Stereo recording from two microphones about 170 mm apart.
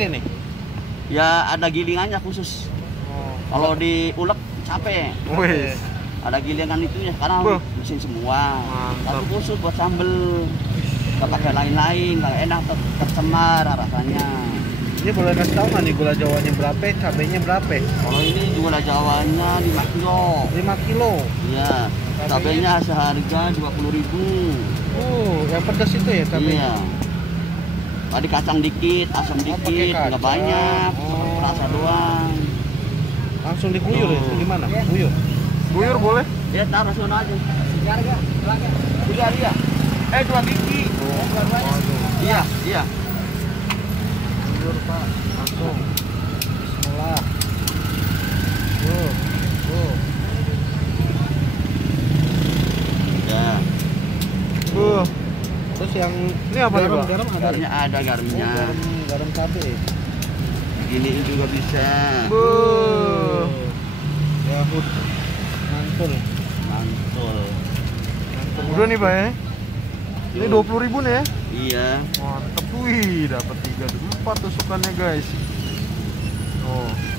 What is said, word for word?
Ini ya ada gilingannya khusus. Oh. Kalau diulek capek. Wih. Ada gilingan itunya karena oh. mesin semua. Tapi khusus buat sambel. Gak pakai lain-lain, kalau enak tercemar rasanya. Ini boleh kasih tahu nggak nih gula jawanya berapa, cabenya berapa? Kalau ini gula jawanya lima kilo. lima kilo? Iya. Cabenya seharga dua puluh ribu. Oh, yang pedas itu ya cabenya? Iya. Tadi kacang dikit, asam dikit, oh, nggak banyak, oh. rasa doang. Langsung diguyur oh. ya? Gimana? Ya. Guyur? Guyur boleh? Ya, taruh sana aja. Tiga harga? Tiga harga? Eh, dua biji. Oh. Oh, iya, iya. Guyur, Pak. Langsung. Bismillah. Tuh, tuh. Ya. Tuh. Terus yang ini apa nih, Pak? Garam ada. Garamnya ada garamnya. Oh, garam, garam cabai. Giniin juga bisa. Uh. Ya, hut. Mantul. Mantul. Mantul. Udah nih, Pak ya. Ini dua puluh ribu nih ya? Iya. Mantap. Wih, dapat tiga, empat tusukannya, guys. Oh.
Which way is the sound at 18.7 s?
40° left (ahead or behind).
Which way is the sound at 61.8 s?
60° left (ahead or behind).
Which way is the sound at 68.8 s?
5° left (ahead or behind).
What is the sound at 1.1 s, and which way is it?
Speech, 35° left (ahead or behind).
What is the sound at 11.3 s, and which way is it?
Speech, 40° left (ahead or behind).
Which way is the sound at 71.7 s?
65° left (ahead or behind).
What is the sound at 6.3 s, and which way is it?
Speech, 40° left (ahead or behind).